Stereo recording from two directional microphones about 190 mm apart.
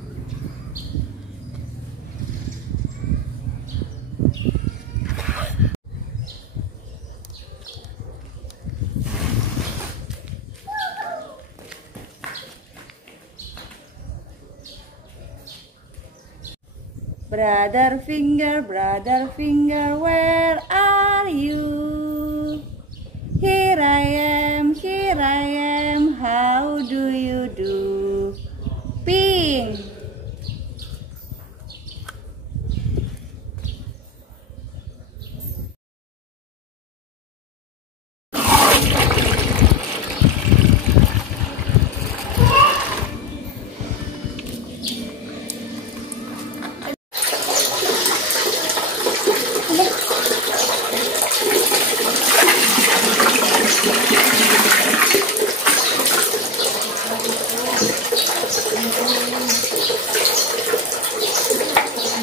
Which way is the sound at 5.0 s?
5° right (ahead or behind).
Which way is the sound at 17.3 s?
40° right (ahead or behind).